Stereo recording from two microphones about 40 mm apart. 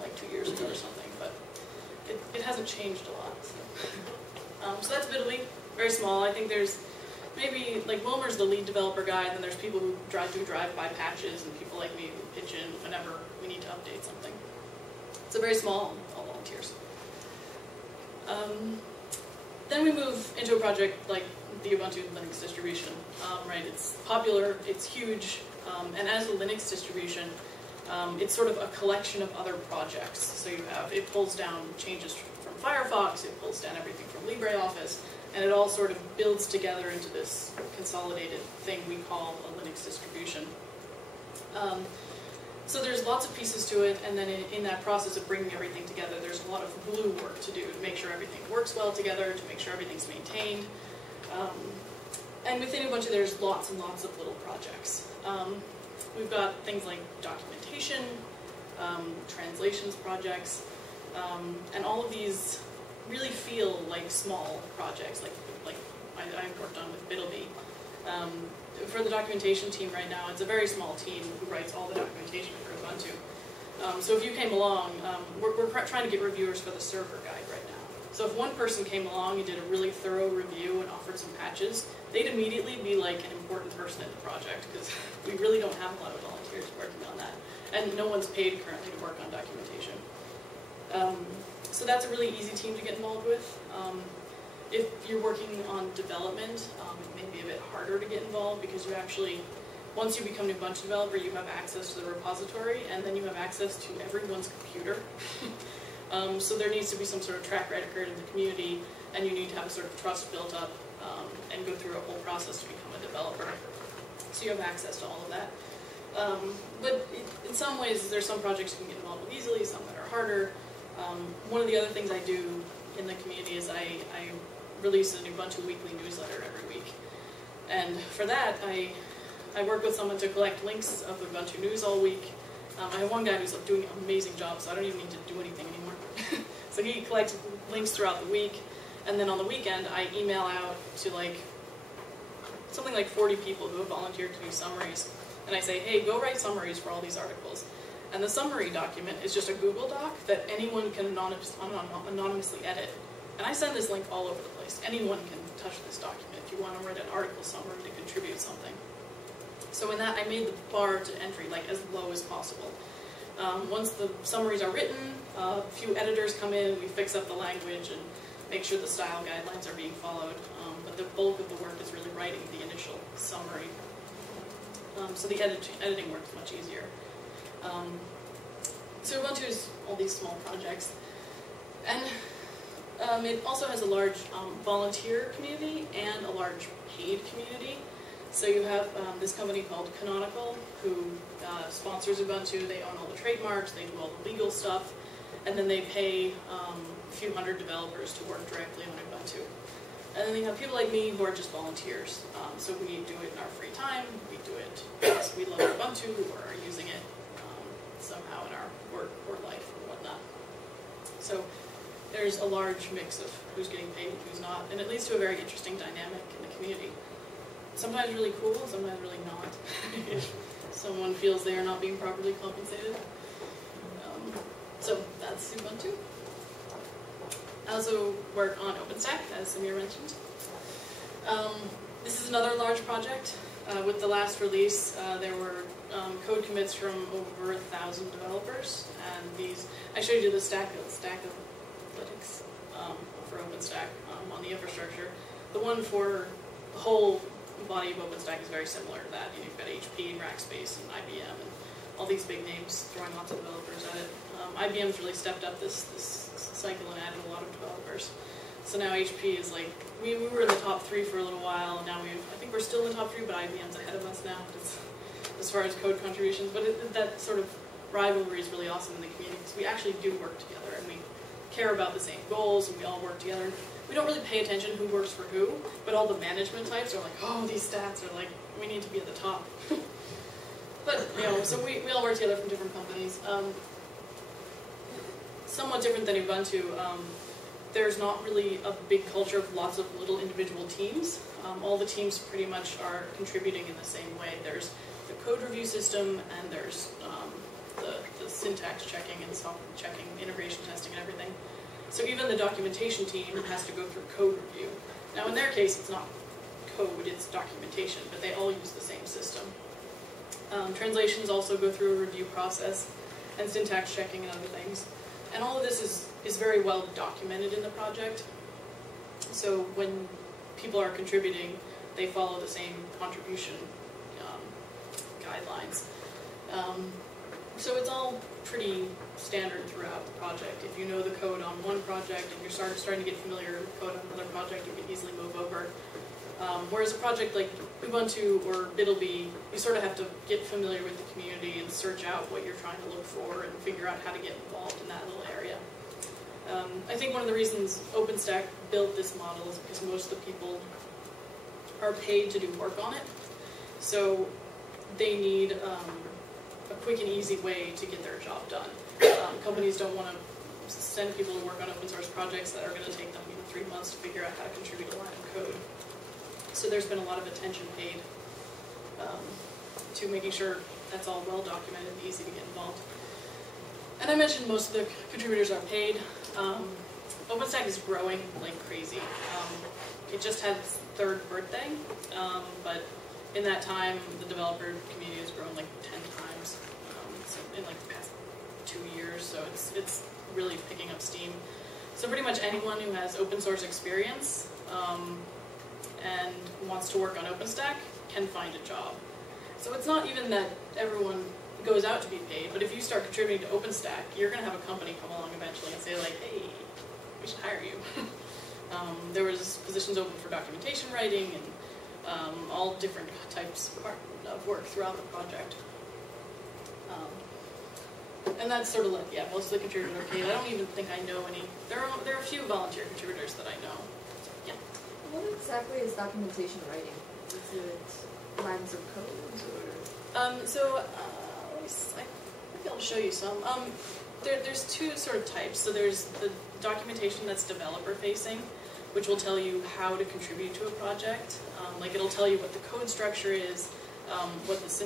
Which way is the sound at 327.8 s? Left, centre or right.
Centre.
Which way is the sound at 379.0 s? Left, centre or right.
Centre.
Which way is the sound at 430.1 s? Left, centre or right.
Centre.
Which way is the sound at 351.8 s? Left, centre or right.
Centre.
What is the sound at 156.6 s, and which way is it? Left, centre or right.
Speech, centre.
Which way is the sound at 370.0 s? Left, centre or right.
Centre.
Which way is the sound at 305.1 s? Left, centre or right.
Centre.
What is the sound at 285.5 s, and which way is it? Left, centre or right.
Speech, centre.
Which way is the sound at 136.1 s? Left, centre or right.
Centre.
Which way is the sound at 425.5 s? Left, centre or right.
Left.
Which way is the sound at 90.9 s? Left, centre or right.
Centre.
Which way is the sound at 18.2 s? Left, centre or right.
Centre.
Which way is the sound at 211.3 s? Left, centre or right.
Centre.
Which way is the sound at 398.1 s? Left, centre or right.
Centre.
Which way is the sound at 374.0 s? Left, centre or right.
Centre.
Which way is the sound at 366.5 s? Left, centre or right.
Centre.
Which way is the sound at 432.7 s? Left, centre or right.
Centre.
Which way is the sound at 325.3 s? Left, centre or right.
Centre.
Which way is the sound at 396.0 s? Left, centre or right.
Centre.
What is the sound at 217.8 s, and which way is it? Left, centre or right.
Speech, centre.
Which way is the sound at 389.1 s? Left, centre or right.
Centre.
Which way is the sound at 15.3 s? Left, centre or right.
Centre.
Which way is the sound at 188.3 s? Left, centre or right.
Centre.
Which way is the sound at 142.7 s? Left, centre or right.
Centre.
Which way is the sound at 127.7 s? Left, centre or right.
Centre.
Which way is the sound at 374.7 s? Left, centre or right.
Centre.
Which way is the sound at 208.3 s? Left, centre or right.
Centre.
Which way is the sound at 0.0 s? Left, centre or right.
Centre.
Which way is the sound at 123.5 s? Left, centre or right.
Centre.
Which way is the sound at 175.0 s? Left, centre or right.
Centre.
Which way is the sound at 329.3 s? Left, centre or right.
Centre.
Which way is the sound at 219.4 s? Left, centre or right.
Centre.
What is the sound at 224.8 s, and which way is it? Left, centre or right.
Speech, centre.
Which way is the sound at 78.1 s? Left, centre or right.
Centre.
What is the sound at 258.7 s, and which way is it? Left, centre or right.
A woman's voice, centre.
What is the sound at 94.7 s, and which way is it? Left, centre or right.
A woman's voice, centre.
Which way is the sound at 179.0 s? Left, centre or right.
Centre.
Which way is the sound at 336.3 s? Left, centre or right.
Centre.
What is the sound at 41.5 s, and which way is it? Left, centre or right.
Speech, centre.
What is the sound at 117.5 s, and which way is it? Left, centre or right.
A woman's voice, centre.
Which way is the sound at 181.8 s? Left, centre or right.
Centre.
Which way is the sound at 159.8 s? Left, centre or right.
Centre.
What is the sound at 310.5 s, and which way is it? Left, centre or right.
Speech, centre.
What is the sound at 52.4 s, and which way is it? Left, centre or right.
A man's voice, centre.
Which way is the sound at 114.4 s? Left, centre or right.
Centre.